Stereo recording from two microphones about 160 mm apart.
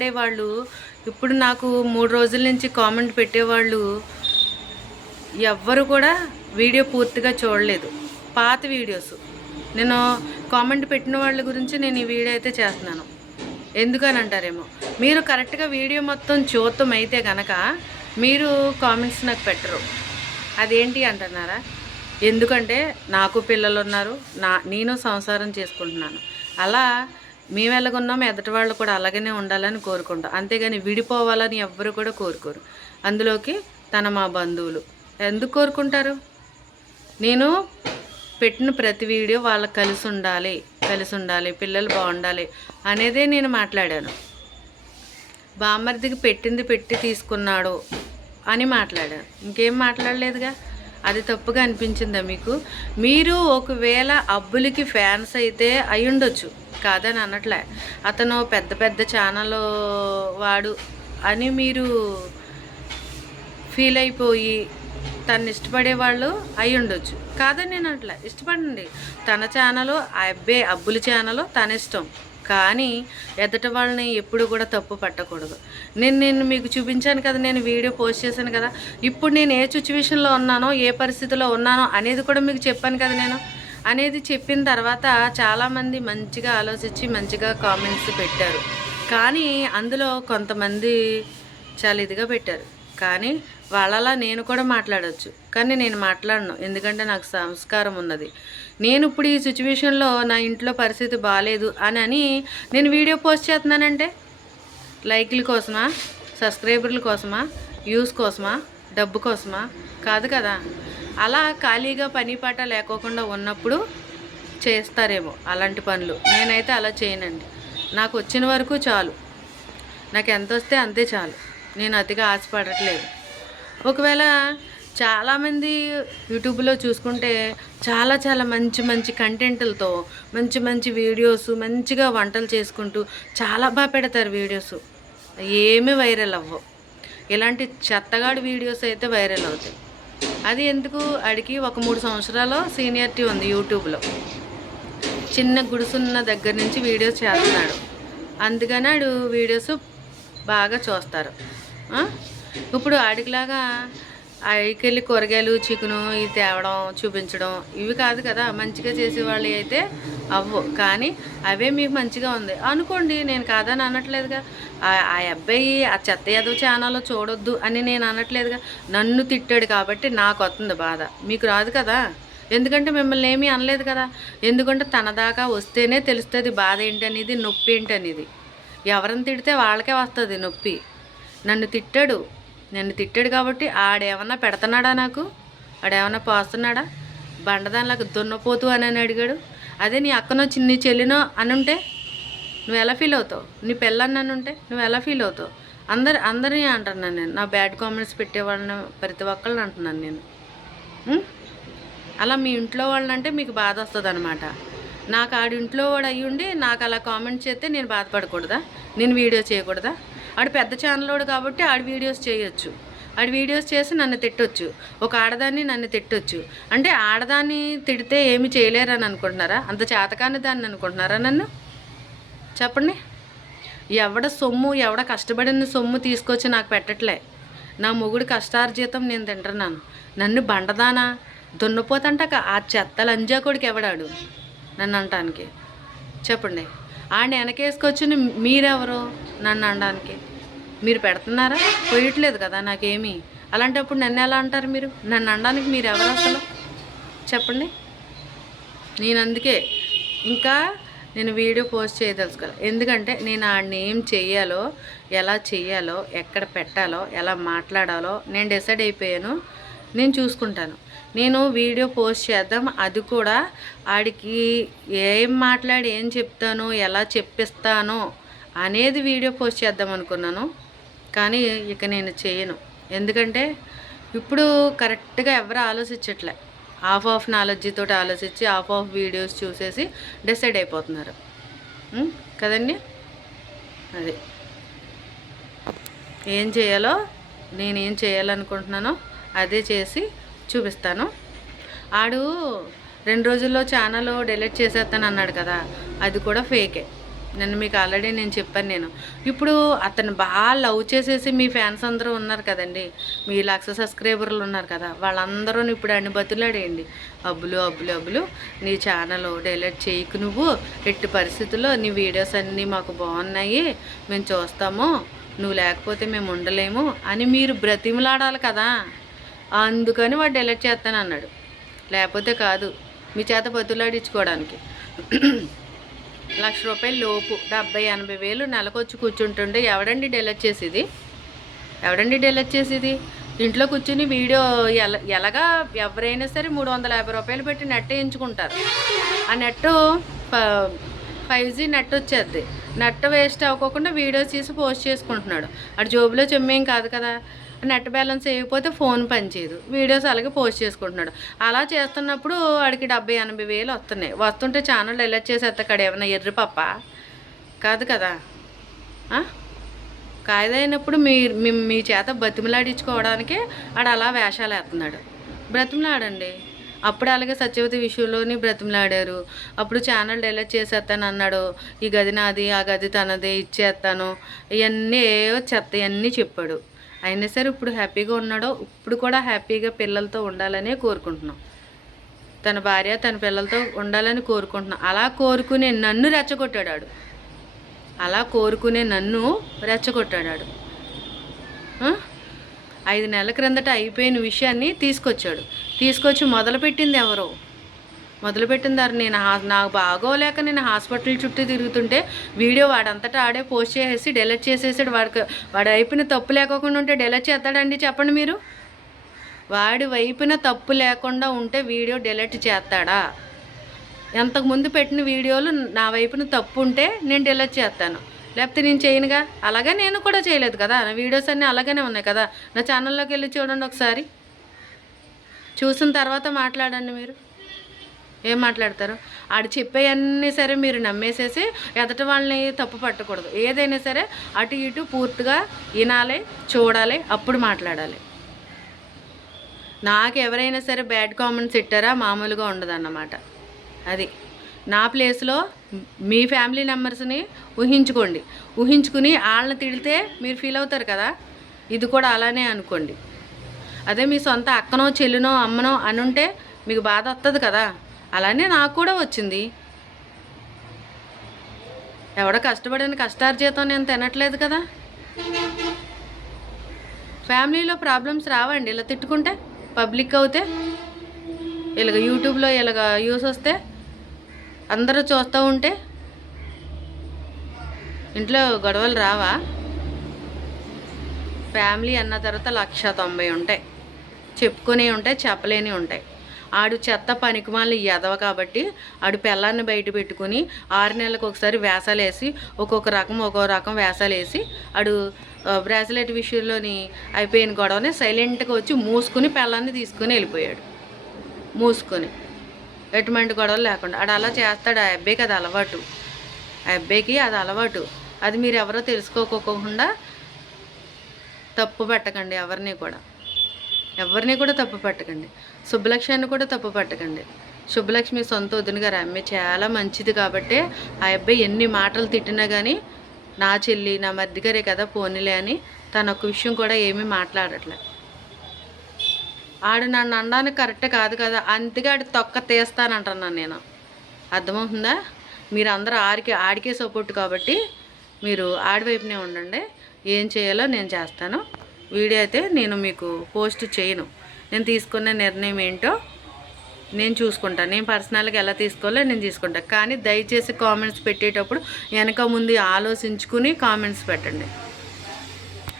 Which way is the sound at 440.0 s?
10° left (ahead or behind).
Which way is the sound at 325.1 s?
10° left (ahead or behind).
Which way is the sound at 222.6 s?
15° left (ahead or behind).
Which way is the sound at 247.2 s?
10° left (ahead or behind).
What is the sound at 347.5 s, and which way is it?
A woman's voice, 10° left (ahead or behind).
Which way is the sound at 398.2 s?
10° left (ahead or behind).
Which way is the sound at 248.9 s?
15° left (ahead or behind).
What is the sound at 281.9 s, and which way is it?
Speech, 10° left (ahead or behind).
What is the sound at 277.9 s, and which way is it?
Speech, 10° left (ahead or behind).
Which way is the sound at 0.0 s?
10° left (ahead or behind).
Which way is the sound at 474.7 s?
15° left (ahead or behind).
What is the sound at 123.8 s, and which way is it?
Speech, 10° left (ahead or behind).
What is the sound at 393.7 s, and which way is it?
A woman's voice, 10° left (ahead or behind).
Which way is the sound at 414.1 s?
15° left (ahead or behind).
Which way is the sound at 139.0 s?
10° left (ahead or behind).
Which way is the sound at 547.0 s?
15° left (ahead or behind).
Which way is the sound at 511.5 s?
15° left (ahead or behind).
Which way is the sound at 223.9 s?
10° left (ahead or behind).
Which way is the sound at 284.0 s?
10° left (ahead or behind).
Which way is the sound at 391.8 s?
15° left (ahead or behind).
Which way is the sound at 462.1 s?
15° left (ahead or behind).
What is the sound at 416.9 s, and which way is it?
A woman's voice, 10° left (ahead or behind).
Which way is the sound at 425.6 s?
15° left (ahead or behind).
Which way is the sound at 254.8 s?
15° left (ahead or behind).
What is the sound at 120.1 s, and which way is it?
Speech, 10° left (ahead or behind).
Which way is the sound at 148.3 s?
10° left (ahead or behind).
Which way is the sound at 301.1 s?
15° left (ahead or behind).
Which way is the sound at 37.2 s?
10° left (ahead or behind).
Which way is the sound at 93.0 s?
10° left (ahead or behind).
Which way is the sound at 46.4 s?
10° left (ahead or behind).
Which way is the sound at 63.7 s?
10° left (ahead or behind).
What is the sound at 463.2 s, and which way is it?
A woman's voice, 15° left (ahead or behind).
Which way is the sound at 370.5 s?
10° left (ahead or behind).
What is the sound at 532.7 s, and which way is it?
A woman's voice, 15° left (ahead or behind).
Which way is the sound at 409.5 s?
15° left (ahead or behind).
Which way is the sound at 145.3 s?
10° left (ahead or behind).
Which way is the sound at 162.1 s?
10° left (ahead or behind).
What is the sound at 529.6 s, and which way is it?
A woman's voice, 15° left (ahead or behind).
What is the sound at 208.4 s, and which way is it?
A woman's voice, 10° left (ahead or behind).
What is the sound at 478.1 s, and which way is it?
A woman's voice, 15° left (ahead or behind).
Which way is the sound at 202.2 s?
10° left (ahead or behind).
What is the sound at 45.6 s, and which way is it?
Speech, 10° left (ahead or behind).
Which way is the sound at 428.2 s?
15° left (ahead or behind).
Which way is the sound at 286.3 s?
10° left (ahead or behind).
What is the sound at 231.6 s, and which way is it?
A woman's voice, 10° left (ahead or behind).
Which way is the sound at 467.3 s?
15° left (ahead or behind).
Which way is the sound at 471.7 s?
15° left (ahead or behind).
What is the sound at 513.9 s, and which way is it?
A woman's voice, 15° left (ahead or behind).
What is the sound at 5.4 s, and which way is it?
A man's voice, 10° left (ahead or behind).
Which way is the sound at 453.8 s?
15° left (ahead or behind).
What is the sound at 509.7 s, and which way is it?
A woman's voice, 15° left (ahead or behind).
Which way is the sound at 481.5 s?
15° left (ahead or behind).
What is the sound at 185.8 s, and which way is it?
Speech, 10° left (ahead or behind).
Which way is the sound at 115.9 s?
10° left (ahead or behind).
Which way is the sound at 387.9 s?
10° left (ahead or behind).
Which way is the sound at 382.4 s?
10° left (ahead or behind).